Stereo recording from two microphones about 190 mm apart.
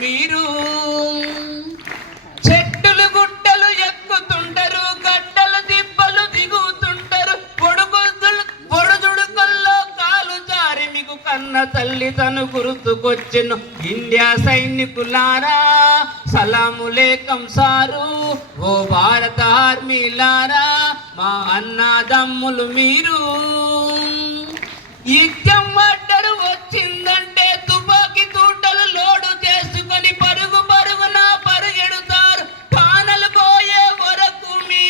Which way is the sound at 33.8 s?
35° left (ahead or behind).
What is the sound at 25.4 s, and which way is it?
Music, 35° left (ahead or behind).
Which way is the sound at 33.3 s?
35° left (ahead or behind).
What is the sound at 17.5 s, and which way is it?
Music, 20° left (ahead or behind).